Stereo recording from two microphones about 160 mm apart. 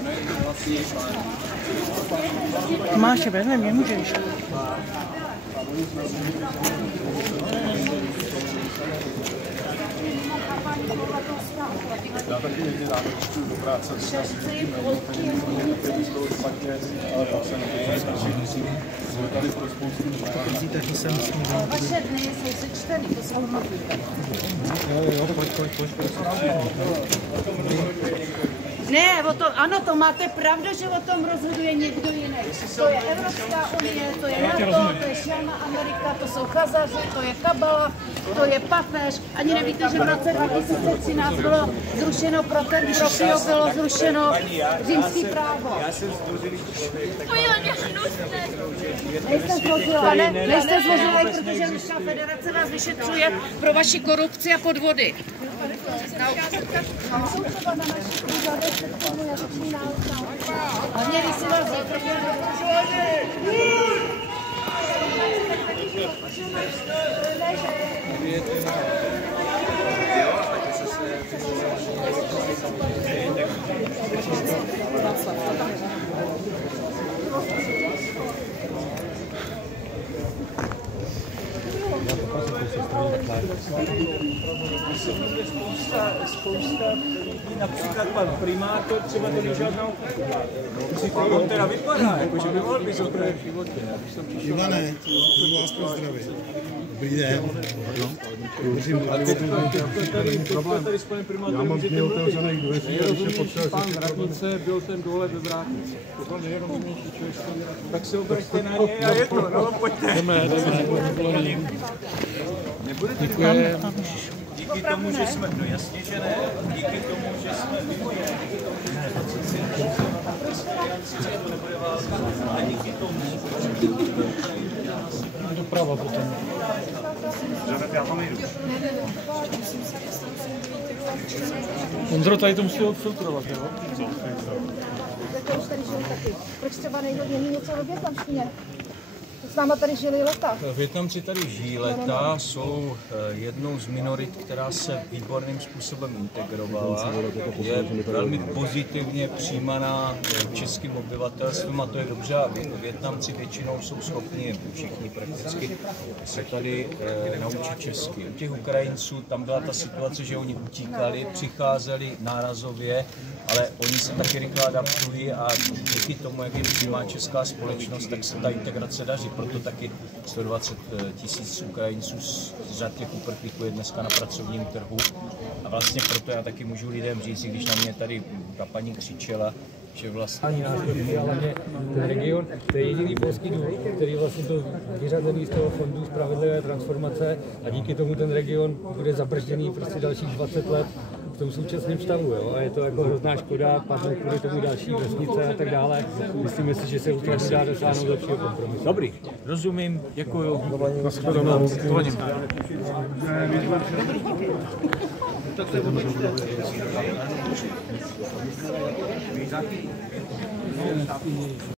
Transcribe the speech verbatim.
Más se vede bien, gente. Já taky nedělám čtu do práce s tím, ale pak se nemusím. Jsme tady pro spoustu lidí. Vaše dny jsou sečtený, to se pamatujte. Jo, jo, to pojď, pojď, pojď. Ne, o to, ano, to máte pravdu, že o tom rozhoduje někdo jiný. To je Evropská unie, to je NATO, to je šílená Amerika, to jsou chazaři, to je kabala, to je papež. Ani nevíte, že v roce dva tisíce třináct bylo zrušeno, pro ten Propio bylo zrušeno římský právo. Já jsem zdvořilý člověk. To je hodně hnusné. Nejste zdvořilá, ne? Nejste zdvořilá, protože Ruská federace vás vyšetřuje pro vaši korupci a podvody. Jsou třeba na našich úřadech představu jazyční náuka. Hlavně když si vás Spousta, spousta lidí, například pan primátor, třeba to není žádná on teda vypadá, jako že by mohl být dobré v životě. Ivane, budu vás pozdravit. Dobrý den. A teď tady s panem primátorem já mám mě otevřených dveří, a když je potřeba pán Vratnice, byl ten dole ve Vrátnici. Tak se obraťte na něj a je to, no pojďte. Jdeme, jdeme. Děkujeme. Díky tomu, že jsme, no jasně, že ne, díky tomu, že jsme mimo jiné, díky tomu, že jsme nebude válka, a díky tomu, že doprava potom. Já to nejdu. Ondro, tady to musí odfiltrovat, jo? Proč třeba nejde něco do větnamštině? S náma tady žili leta. Vietnamci tady žijí leta, jsou jednou z minorit, která se výborným způsobem integrovala. Je velmi pozitivně přijímaná českým obyvatelstvem a to je dobře. Vietnamci většinou jsou schopni, všichni prakticky, se tady e, naučit česky. U těch Ukrajinců tam byla ta situace, že oni utíkali, přicházeli nárazově, ale oni se taky rychle adaptují a díky tomu, jak jim přijímá česká společnost, tak se ta integrace daří. Proto taky sto dvacet tisíc Ukrajinců z řad těch uprchlíků je dneska na pracovním trhu. A vlastně proto já taky můžu lidem říct, když na mě tady ta paní křičela, že vlastně ani nás neví, ale ten region, to je jediný polský důl, který vlastně to vyřazený z toho fondu spravedlivé transformace a díky tomu ten region bude zabržděný prostě dalších dvacet let v tom současném stavu, jo? A je to jako hrozná škoda, padnou kvůli tomu další vesnice a tak dále. Myslíme si, že se určitě dá dosáhnout lepšího kompromisu. Dobrý, rozumím, děkuju. Tak se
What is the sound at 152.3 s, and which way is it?
Speech, 40° left (ahead or behind).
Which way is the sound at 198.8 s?
15° left (ahead or behind).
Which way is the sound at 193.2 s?
60° left (ahead or behind).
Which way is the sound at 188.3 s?
30° left (ahead or behind).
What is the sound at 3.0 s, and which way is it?
Speech, 20° left (ahead or behind).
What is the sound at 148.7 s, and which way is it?
Speech, 40° left (ahead or behind).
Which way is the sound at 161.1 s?
30° left (ahead or behind).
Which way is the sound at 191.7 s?
40° left (ahead or behind).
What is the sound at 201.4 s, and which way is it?
A man's voice, 25° left (ahead or behind).